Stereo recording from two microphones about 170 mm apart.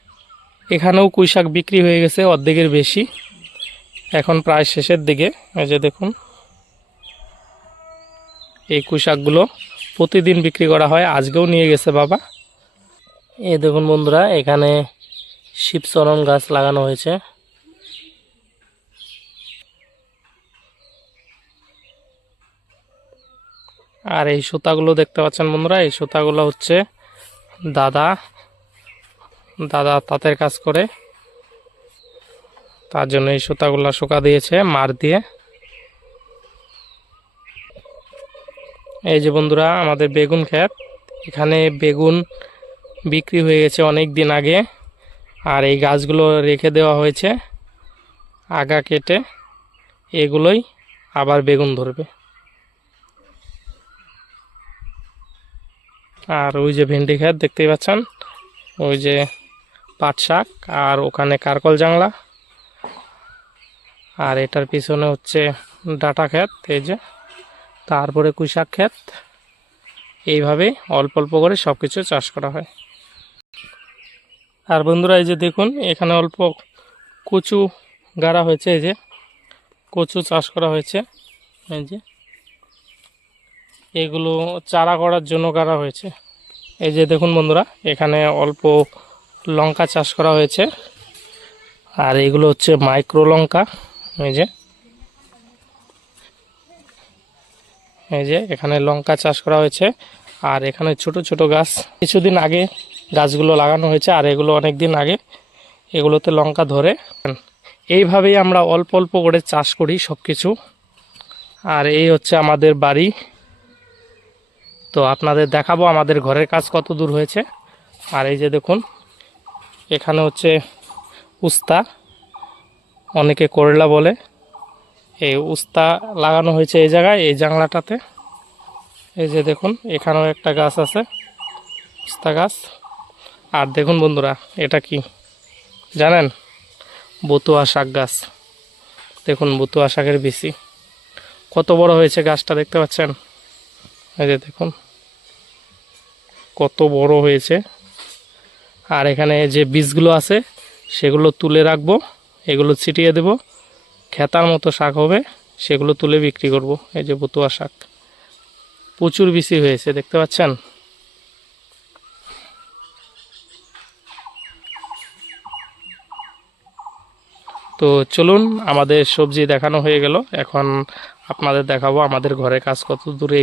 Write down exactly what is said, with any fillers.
এখানেও পুঁই শাক বিক্রি হয়ে গেছে অর্ধেকের বেশি, এখন প্রায় শেষের দিকে। এই যে দেখুন এই পুঁই শাকগুলো প্রতিদিন বিক্রি করা হয়, আজকেও নিয়ে গেছে বাবা। এই দেখুন বন্ধুরা, এখানে শিবচরণ গাছ লাগানো হয়েছে। আর এই সুতাগুলো দেখতে পাচ্ছেন বন্ধুরা, এই সুতাগুলো হচ্ছে দাদা দাদা তাঁতের কাজ করে, তার জন্য এই সুতাগুলো শুকা দিয়েছে মার দিয়ে। এই যে বন্ধুরা আমাদের বেগুন ক্ষেত, এখানে বেগুন বিক্রি হয়ে গেছে অনেক দিন আগে, আর এই গাছগুলো রেখে দেওয়া হয়েছে আগা কেটে, এগুলোই আবার বেগুন ধরবে। আর ওই যে ভেন্ডি ক্ষেত দেখতেই পাচ্ছেন, ওই যে পাট শাক, আর ওখানে কারকল জাংলা, আর এটার পিছনে হচ্ছে ডাটা ক্ষেত, এই যে তারপরে পুঁই শাক ক্ষেত। এইভাবে অল্প অল্প করে সব কিছু চাষ করা হয়। আর বন্ধুরা এই যে দেখুন এখানে অল্প কচু গাড়া হয়েছে, এই যে কচু চাষ করা হয়েছে, এই যে এগুলো চারা করার জন্য গাড়া হয়েছে। এই যে দেখুন বন্ধুরা এখানে অল্প লঙ্কা চাষ করা হয়েছে, আর এগুলো হচ্ছে মাইক্রো লঙ্কা। এই যে এই যে এখানে লঙ্কা চাষ করা হয়েছে, আর এখানে ছোট ছোট গাছ কিছুদিন আগে গাছগুলো লাগানো হয়েছে, আর এগুলো অনেক দিন আগে, এগুলোতে লঙ্কা ধরে। এইভাবেই আমরা অল্প অল্প করে চাষ করি সব কিছু। আর এই হচ্ছে আমাদের বাড়ি। তো আপনাদের দেখাবো আমাদের ঘরের কাজ কত দূর হয়েছে। আর এই যে দেখুন এখানে হচ্ছে উস্তা, অনেকে করলা বলে, এই উস্তা লাগানো হয়েছে এই জায়গায়, এই জাংলাটাতে। এই যে দেখুন এখানেও একটা গাছ আছে, উস্তা গাছ। আর দেখুন বন্ধুরা এটা কি জানেন? বতুয়া শাক গাছ। দেখুন বতুয়া শাকের বিচি কত বড় হয়েছে গাছটা, দেখতে পাচ্ছেন? এই যে দেখুন কত বড় হয়েছে। আর এখানে যে বীজগুলো আছে সেগুলো তুলে রাখবো, এগুলো ছিটিয়ে দেব, খেতার মতো শাক হবে, সেগুলো তুলে বিক্রি করব। এই যে বতুয়া শাক প্রচুর বিচি হয়েছে, দেখতে পাচ্ছেন? তো চলুন, আমাদের সবজি দেখানো হয়ে গেল, এখন আপনাদের দেখাবো আমাদের ঘরের কাজ কত দূরে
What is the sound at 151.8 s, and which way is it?
Speech, 5° right (ahead or behind).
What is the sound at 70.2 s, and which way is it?
Speech, 10° right (ahead or behind).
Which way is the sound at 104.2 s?
Centre (ahead or behind).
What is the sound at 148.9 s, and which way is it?
A man's voice, 5° right (ahead or behind).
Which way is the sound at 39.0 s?
5° right (ahead or behind).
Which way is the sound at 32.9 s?
Centre (ahead or behind).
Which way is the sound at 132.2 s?
5° right (ahead or behind).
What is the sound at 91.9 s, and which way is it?
Speech, 15° right (ahead or behind).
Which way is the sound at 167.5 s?
5° left (ahead or behind).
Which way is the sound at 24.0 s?
5° right (ahead or behind).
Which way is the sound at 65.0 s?
10° right (ahead or behind).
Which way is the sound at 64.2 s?
10° right (ahead or behind).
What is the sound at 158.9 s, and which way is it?
Speech, 5° right (ahead or behind).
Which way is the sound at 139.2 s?
Centre (ahead or behind).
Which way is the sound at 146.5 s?
10° right (ahead or behind).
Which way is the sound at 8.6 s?
Centre (ahead or behind).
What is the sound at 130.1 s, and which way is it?
A man's voice, 5° right (ahead or behind).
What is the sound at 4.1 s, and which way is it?
Speech, 5° right (ahead or behind).